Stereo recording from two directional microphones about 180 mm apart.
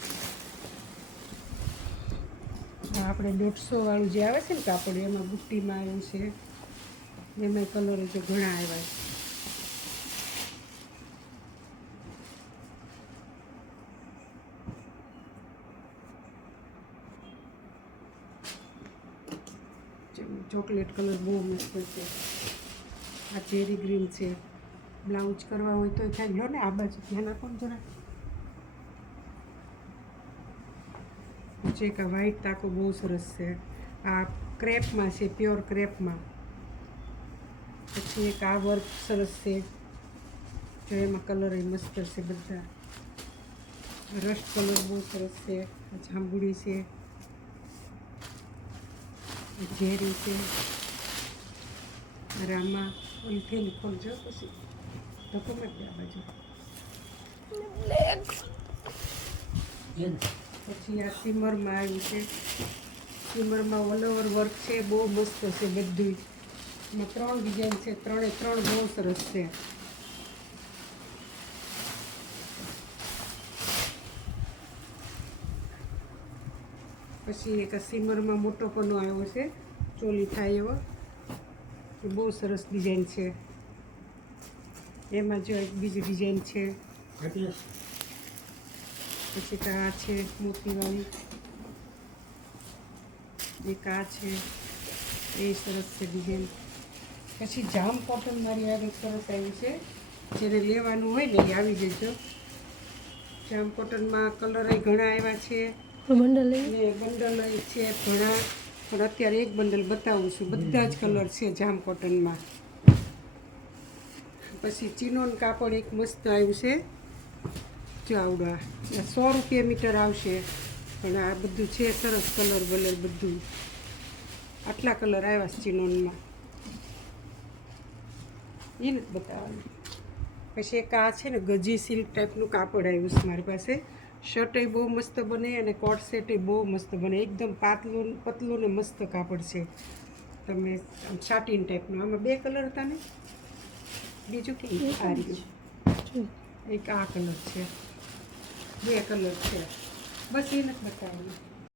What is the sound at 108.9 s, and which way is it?
Speech, 50° left (ahead or behind).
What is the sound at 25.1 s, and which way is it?
Speech, 60° left (ahead or behind).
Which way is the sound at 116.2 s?
70° left (ahead or behind).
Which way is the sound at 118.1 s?
60° left (ahead or behind).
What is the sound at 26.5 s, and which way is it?
A woman's voice, 35° left (ahead or behind).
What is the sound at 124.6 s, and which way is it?
Speech, 50° left (ahead or behind).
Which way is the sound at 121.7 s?
60° left (ahead or behind).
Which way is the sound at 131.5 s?
70° left (ahead or behind).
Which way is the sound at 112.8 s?
50° right (ahead or behind).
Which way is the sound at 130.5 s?
45° left (ahead or behind).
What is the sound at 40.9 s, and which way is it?
Speech, 55° left (ahead or behind).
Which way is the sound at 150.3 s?
65° left (ahead or behind).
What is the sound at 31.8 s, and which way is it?
Speech, 60° left (ahead or behind).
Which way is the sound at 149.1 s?
75° left (ahead or behind).